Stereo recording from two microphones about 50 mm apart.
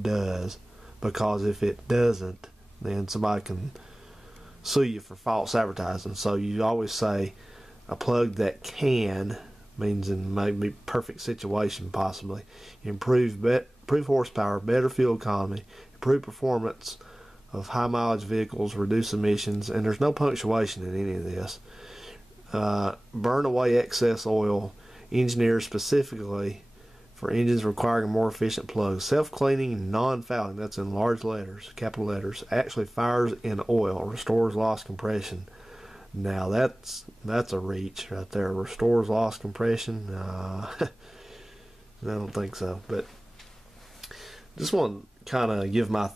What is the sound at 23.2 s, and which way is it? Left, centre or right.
Speech, centre.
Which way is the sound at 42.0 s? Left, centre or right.
Centre.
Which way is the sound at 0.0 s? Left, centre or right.
Centre.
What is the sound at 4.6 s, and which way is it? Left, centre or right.
Speech, centre.